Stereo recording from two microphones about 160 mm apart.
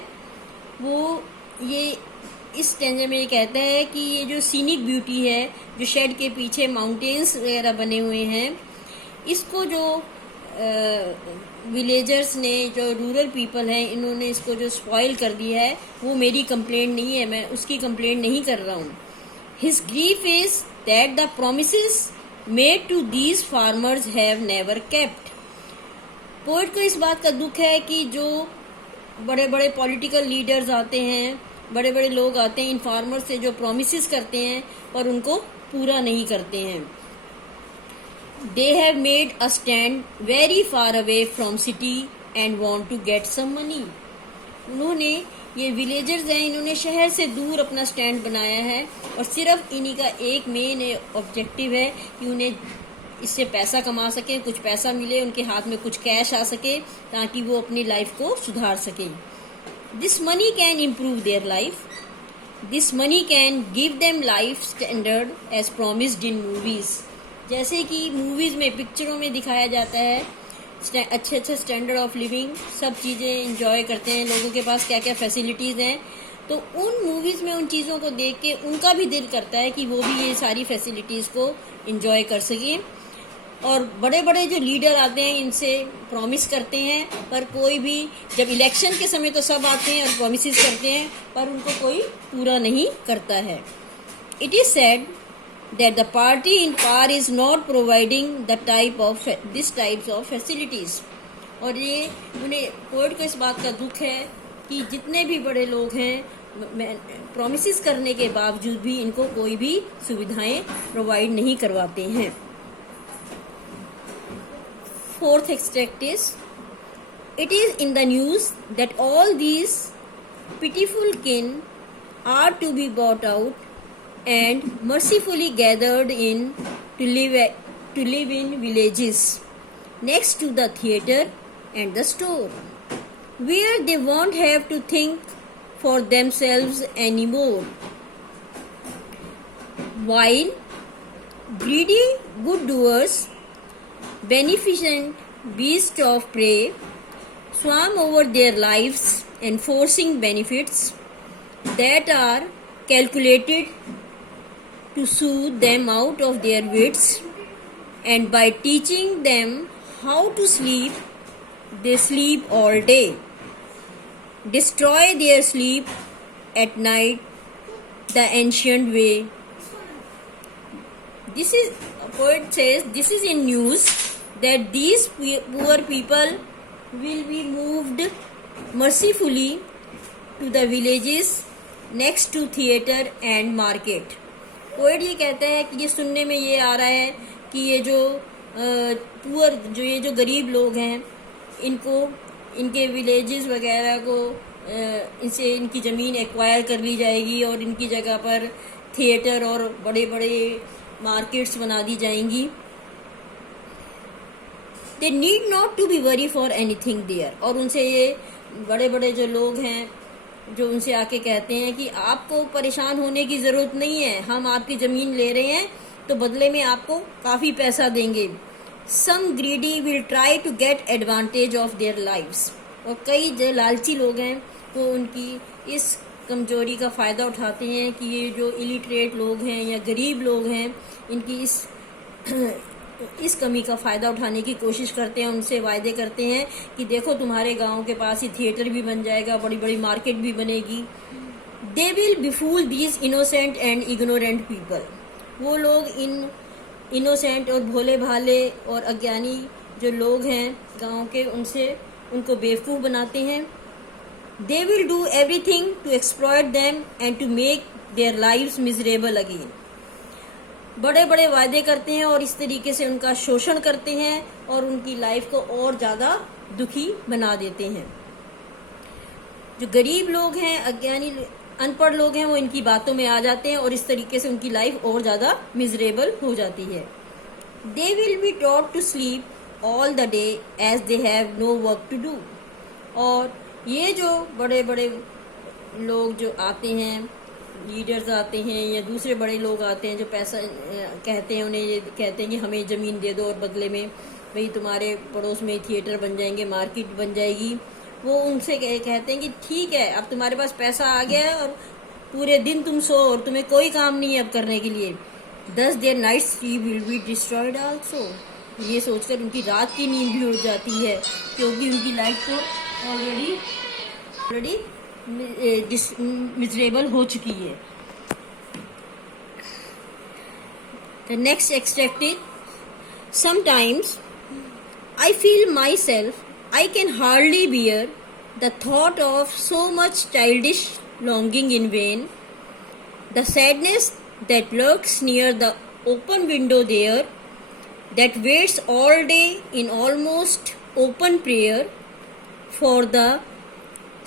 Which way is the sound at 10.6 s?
65° left (ahead or behind).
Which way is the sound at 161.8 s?
70° left (ahead or behind).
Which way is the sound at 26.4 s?
65° left (ahead or behind).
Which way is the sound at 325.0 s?
65° left (ahead or behind).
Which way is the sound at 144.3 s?
65° left (ahead or behind).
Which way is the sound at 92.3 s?
60° left (ahead or behind).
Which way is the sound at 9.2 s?
70° left (ahead or behind).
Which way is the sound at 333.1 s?
60° left (ahead or behind).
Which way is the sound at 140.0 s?
65° left (ahead or behind).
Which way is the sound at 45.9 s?
65° left (ahead or behind).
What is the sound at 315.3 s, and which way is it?
A woman's voice, 75° left (ahead or behind).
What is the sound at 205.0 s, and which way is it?
Speech, 70° left (ahead or behind).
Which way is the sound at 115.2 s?
70° left (ahead or behind).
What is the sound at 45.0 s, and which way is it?
Speech, 60° left (ahead or behind).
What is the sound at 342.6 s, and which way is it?
A woman's voice, 80° left.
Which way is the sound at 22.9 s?
65° left (ahead or behind).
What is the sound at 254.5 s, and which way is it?
A woman's voice, 70° left (ahead or behind).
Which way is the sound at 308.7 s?
85° left.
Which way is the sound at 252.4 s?
70° left (ahead or behind).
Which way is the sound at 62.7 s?
60° left (ahead or behind).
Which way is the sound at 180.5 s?
70° left (ahead or behind).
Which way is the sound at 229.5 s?
70° left (ahead or behind).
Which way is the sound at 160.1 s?
85° left.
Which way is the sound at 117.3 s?
65° left (ahead or behind).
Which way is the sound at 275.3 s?
70° left (ahead or behind).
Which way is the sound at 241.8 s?
80° left.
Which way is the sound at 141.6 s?
65° left (ahead or behind).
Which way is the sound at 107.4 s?
70° left (ahead or behind).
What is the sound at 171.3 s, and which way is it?
Speech, 75° left (ahead or behind).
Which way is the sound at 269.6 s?
65° left (ahead or behind).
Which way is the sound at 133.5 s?
65° left (ahead or behind).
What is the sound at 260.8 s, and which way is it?
A woman's voice, 70° left (ahead or behind).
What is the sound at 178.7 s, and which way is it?
Speech, 80° left.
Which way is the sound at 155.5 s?
70° left (ahead or behind).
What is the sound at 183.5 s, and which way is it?
Speech, 70° left (ahead or behind).